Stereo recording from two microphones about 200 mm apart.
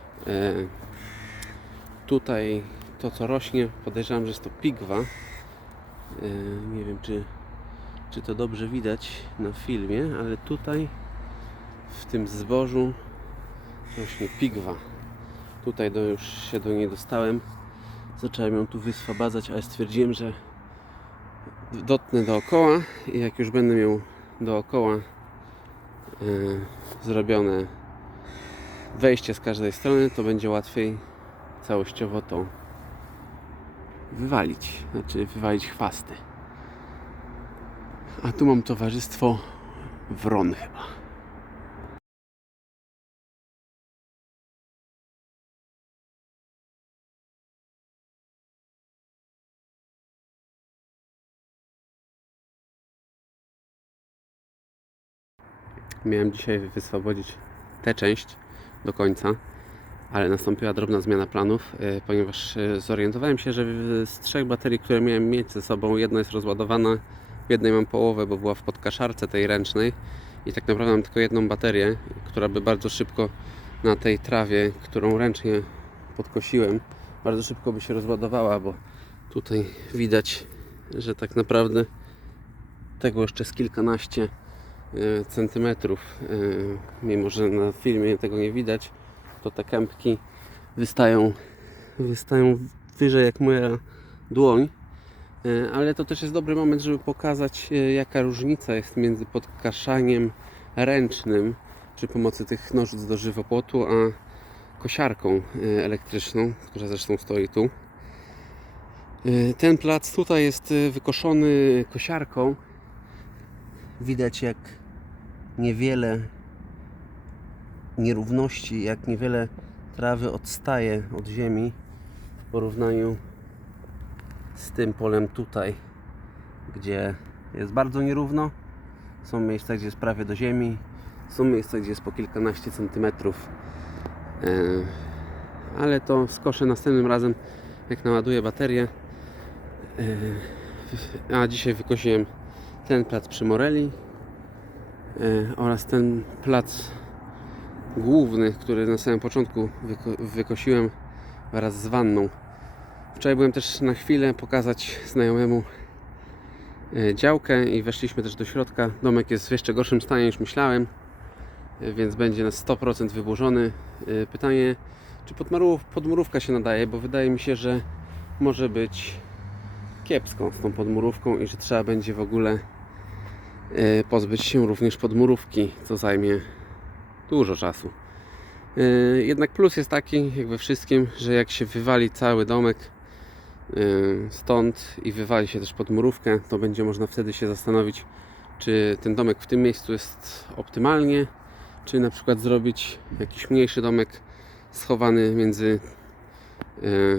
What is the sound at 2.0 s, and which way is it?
Speech, centre (ahead or behind).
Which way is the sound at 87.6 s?
10° right (ahead or behind).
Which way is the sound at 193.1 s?
15° right (ahead or behind).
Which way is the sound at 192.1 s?
25° right (ahead or behind).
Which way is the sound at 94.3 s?
5° left (ahead or behind).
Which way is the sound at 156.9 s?
5° left (ahead or behind).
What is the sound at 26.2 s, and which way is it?
Speech, centre (ahead or behind).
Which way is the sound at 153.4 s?
5° right (ahead or behind).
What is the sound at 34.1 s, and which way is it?
Speech, 10° right (ahead or behind).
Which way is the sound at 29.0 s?
Centre (ahead or behind).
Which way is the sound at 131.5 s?
Centre (ahead or behind).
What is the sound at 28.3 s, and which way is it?
Crow, 55° right (ahead or behind).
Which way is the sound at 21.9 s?
Centre (ahead or behind).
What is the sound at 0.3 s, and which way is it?
Speech, 5° right (ahead or behind).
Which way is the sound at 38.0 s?
Centre (ahead or behind).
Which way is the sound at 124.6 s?
Centre (ahead or behind).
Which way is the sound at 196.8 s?
5° left (ahead or behind).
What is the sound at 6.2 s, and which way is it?
Speech, centre (ahead or behind).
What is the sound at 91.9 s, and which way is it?
Speech, 15° right (ahead or behind).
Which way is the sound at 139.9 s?
5° right (ahead or behind).